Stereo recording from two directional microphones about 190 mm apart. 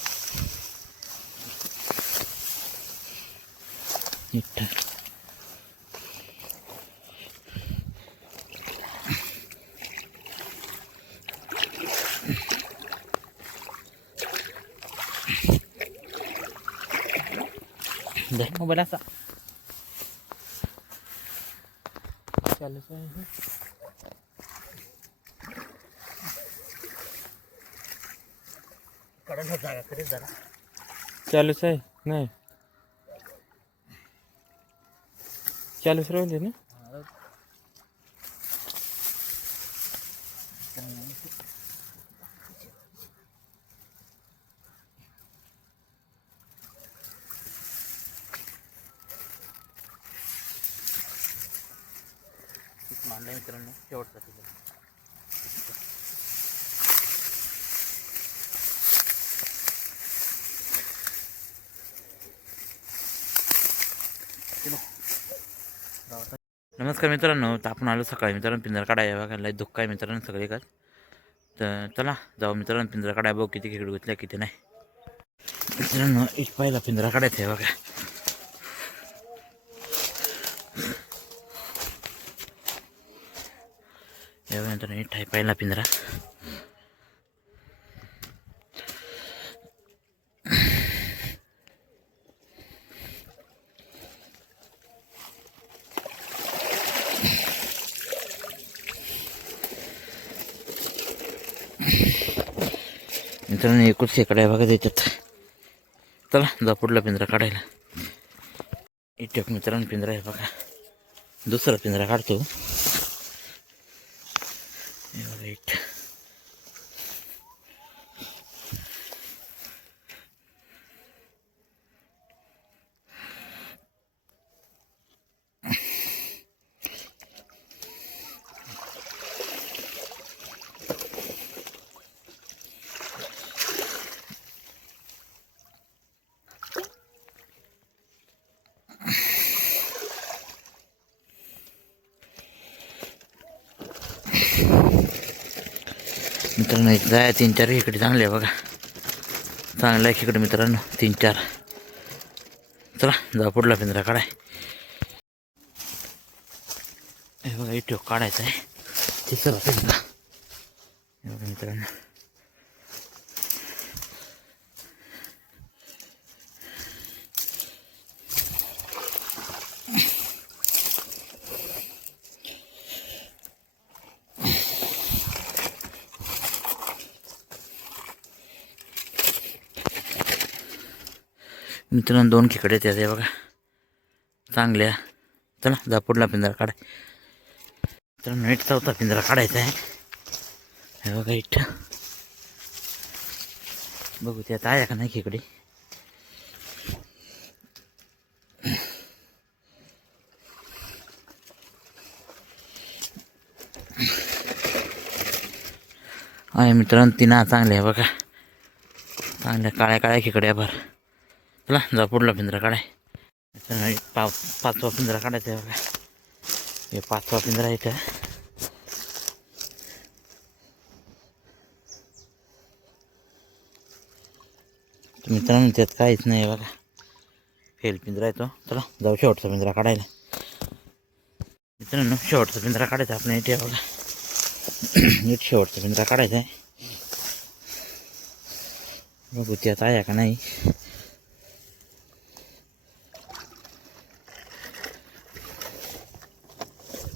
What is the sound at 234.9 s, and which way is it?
Speech, 55° right (ahead or behind).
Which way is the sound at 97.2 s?
40° right (ahead or behind).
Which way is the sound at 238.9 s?
45° right (ahead or behind).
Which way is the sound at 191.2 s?
30° right (ahead or behind).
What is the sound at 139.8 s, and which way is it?
Trickle, 10° left (ahead or behind).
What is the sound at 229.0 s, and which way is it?
Speech, 45° right (ahead or behind).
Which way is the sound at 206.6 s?
25° right (ahead or behind).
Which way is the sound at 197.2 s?
50° right (ahead or behind).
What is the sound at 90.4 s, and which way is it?
Sigh, 20° right (ahead or behind).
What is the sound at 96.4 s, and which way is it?
Stream, 40° right (ahead or behind).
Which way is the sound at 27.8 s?
5° left (ahead or behind).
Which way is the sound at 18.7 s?
50° right (ahead or behind).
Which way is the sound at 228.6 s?
25° right (ahead or behind).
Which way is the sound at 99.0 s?
40° right (ahead or behind).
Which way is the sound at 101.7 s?
45° right (ahead or behind).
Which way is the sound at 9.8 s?
45° right (ahead or behind).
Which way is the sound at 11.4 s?
55° right (ahead or behind).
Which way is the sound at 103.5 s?
15° right (ahead or behind).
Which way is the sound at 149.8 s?
10° right (ahead or behind).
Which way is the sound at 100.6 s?
35° right (ahead or behind).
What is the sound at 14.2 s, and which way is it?
Boat, 55° right (ahead or behind).